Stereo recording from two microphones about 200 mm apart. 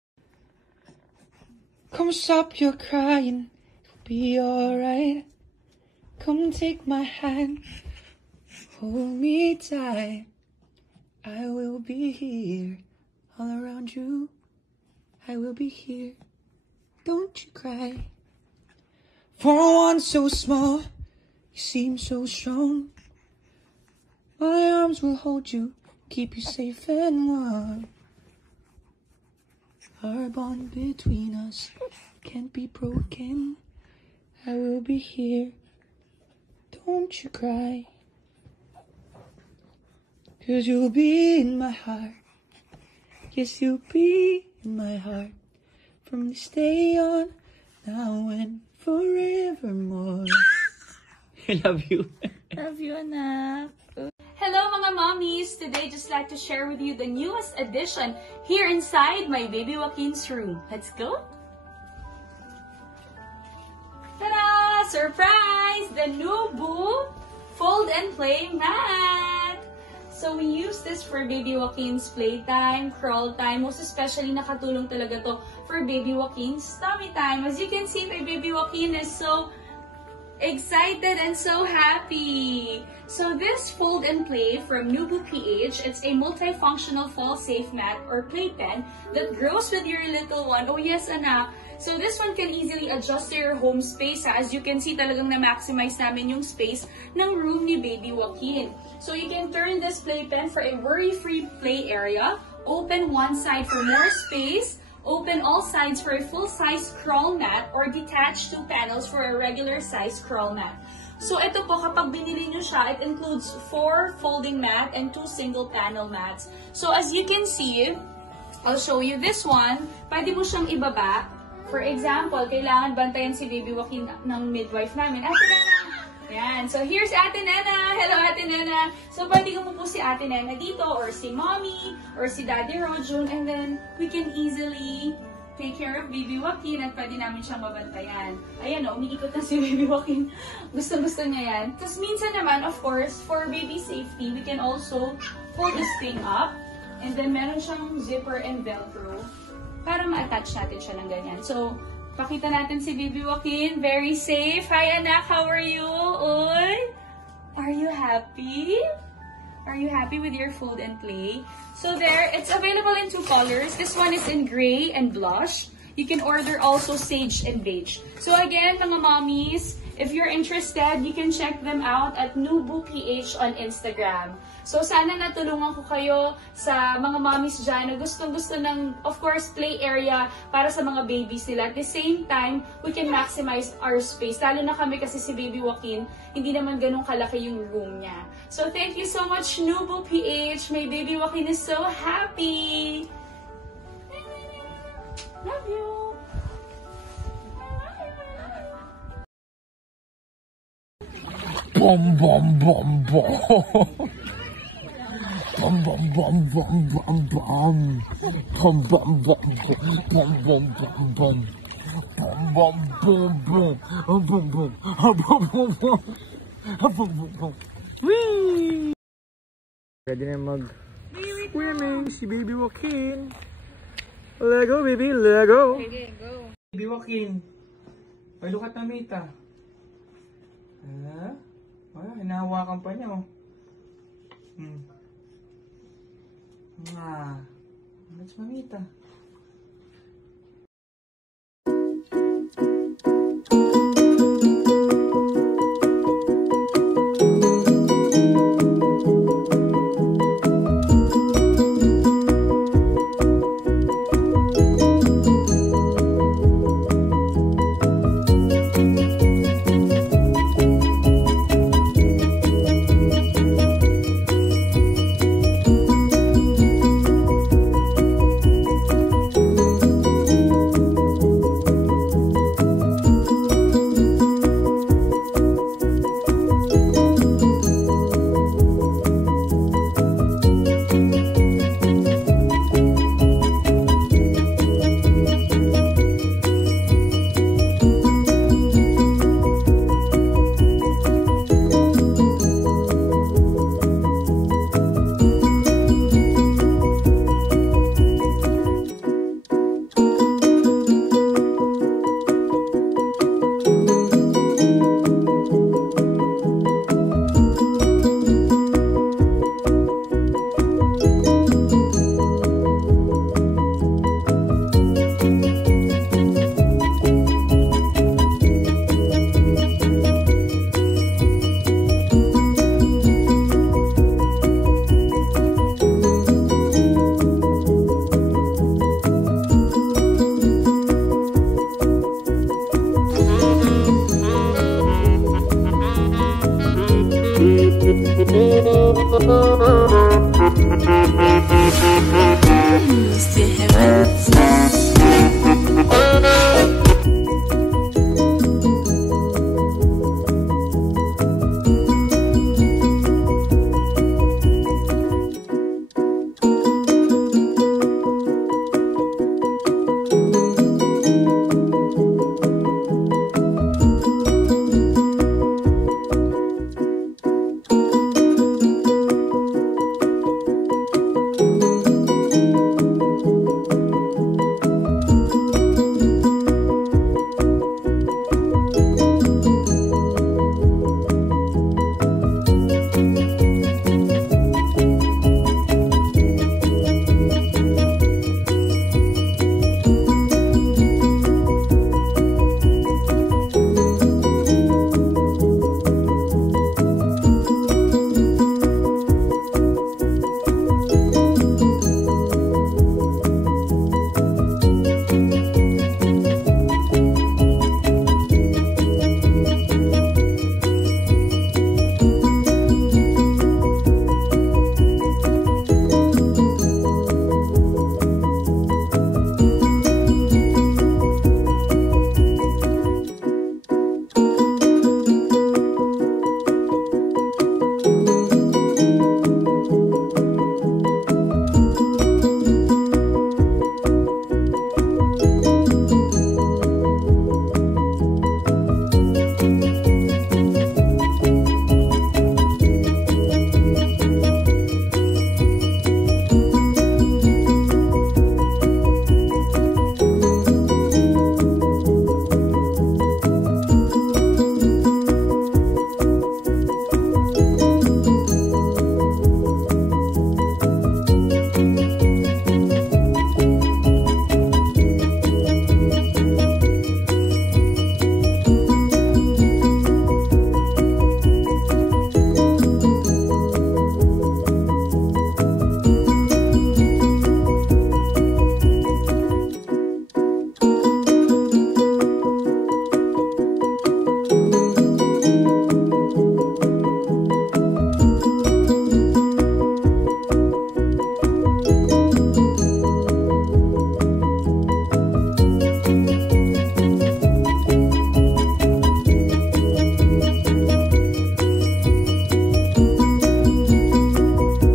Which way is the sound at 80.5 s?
50° right (ahead or behind).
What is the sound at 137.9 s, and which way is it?
A woman's voice, centre (ahead or behind).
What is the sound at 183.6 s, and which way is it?
A woman's voice, centre (ahead or behind).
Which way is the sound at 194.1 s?
Centre (ahead or behind).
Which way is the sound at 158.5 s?
50° right (ahead or behind).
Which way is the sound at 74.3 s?
20° right (ahead or behind).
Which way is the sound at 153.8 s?
50° right (ahead or behind).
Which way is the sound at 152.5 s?
Centre (ahead or behind).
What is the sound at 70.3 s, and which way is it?
A woman's voice, centre (ahead or behind).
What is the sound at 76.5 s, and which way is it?
A woman's voice, centre (ahead or behind).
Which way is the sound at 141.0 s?
Centre (ahead or behind).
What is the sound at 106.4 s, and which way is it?
A woman's voice, 50° right (ahead or behind).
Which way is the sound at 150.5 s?
45° right (ahead or behind).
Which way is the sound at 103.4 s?
50° right (ahead or behind).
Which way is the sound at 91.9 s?
50° right (ahead or behind).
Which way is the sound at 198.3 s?
Centre (ahead or behind).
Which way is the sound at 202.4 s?
55° right (ahead or behind).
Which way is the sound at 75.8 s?
15° right (ahead or behind).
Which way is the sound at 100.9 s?
45° right (ahead or behind).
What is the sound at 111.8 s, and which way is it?
Speech, 30° right (ahead or behind).